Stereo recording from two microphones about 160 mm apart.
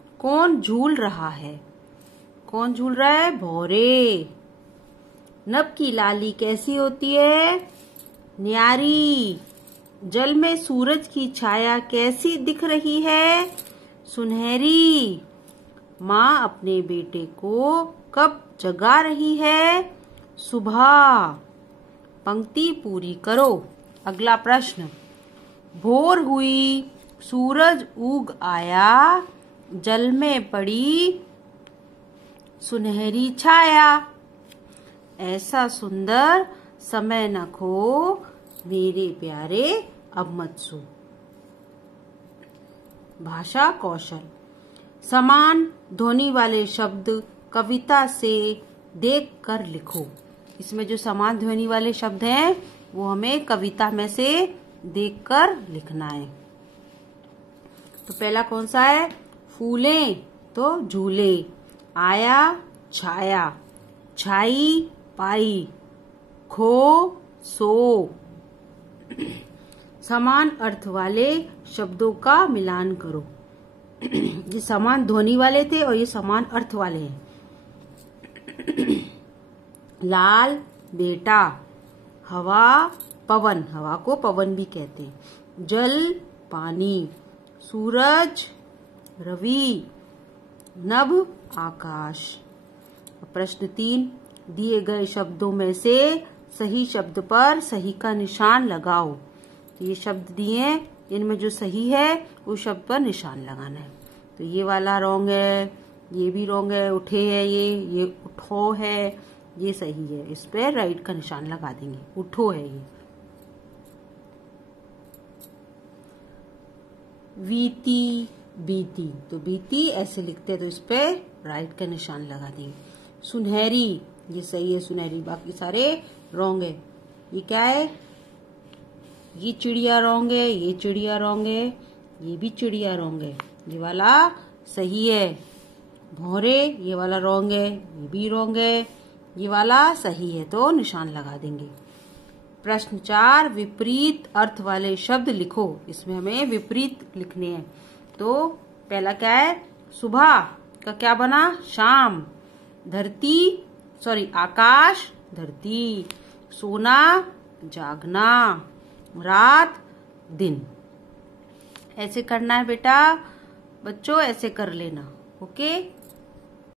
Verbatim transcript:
कौन झूल रहा है? कौन झूल रहा है? भौरे। नभ की लाली कैसी होती है? न्यारी। जल में सूरज की छाया कैसी दिख रही है? सुनहरी। माँ अपने बेटे को कब जगा रही है? सुबह। पंक्ति पूरी करो। अगला प्रश्न। भोर हुई, सूरज उग आया, जल में पड़ी सुनहरी छाया। ऐसा सुंदर समय न खो, मेरे प्यारे अब मत सो। भाषा कौशल। समान ध्वनि वाले शब्द कविता से देख कर लिखो। इसमें जो समान ध्वनि वाले शब्द हैं वो हमें कविता में से देखकर लिखना है। तो पहला कौन सा है? फूलें तो झूले। आया छाया, छाई पाई, खो सो। समान अर्थ वाले शब्दों का मिलान करो। ये समान ध्वनि वाले थे और ये समान अर्थ वाले हैं। लाल बेटा, हवा पवन, हवा को पवन भी कहते हैं। जल पानी, सूरज रवि, नभ आकाश। प्रश्न तीन, दिए गए शब्दों में से सही शब्द पर सही का निशान लगाओ। तो ये शब्द दिए, इनमें जो सही है उस शब्द पर निशान लगाना है। तो ये वाला रॉन्ग है, ये भी रॉन्ग है, उठे है, ये ये उठो है, ये सही है। इस पे राइट का निशान लगा देंगे। उठो है ये। बीती बीती, तो बीती ऐसे लिखते हैं तो इस पे राइट का निशान लगा देंगे। सुनहरी, ये सही है सुनहरी, बाकी सारे रॉन्ग है। ये क्या है? ये चिड़िया रॉन्ग है, ये चिड़िया रॉन्ग है, ये भी चिड़िया रॉन्ग है। ये वाला सही है। भौरे, ये वाला रॉन्ग है, ये भी रॉन्ग है, ये वाला सही है तो निशान लगा देंगे। प्रश्न चार, विपरीत अर्थ वाले शब्द लिखो। इसमें हमें विपरीत लिखने हैं। तो पहला क्या है? सुबह का क्या बना? शाम। धरती सॉरी आकाश धरती। सोना जागना। रात दिन। ऐसे करना है बेटा बच्चों, ऐसे कर लेना। ओके।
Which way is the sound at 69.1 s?
20° left (ahead or behind).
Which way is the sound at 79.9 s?
20° left (ahead or behind).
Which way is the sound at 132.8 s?
30° left (ahead or behind).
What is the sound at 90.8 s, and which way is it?
A woman's voice, 20° left (ahead or behind).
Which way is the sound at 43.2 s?
15° left (ahead or behind).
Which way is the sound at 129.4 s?
30° left (ahead or behind).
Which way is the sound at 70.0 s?
20° left (ahead or behind).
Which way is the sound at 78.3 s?
15° left (ahead or behind).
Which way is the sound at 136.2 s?
30° left (ahead or behind).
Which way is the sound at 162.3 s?
5° left (ahead or behind).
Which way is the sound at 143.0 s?
20° left (ahead or behind).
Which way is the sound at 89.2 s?
20° left (ahead or behind).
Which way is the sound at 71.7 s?
20° left (ahead or behind).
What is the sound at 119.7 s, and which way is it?
A woman's voice, 25° left (ahead or behind).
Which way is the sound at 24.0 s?
5° left (ahead or behind).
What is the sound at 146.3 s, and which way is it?
Speech, 15° left (ahead or behind).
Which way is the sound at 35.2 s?
5° left (ahead or behind).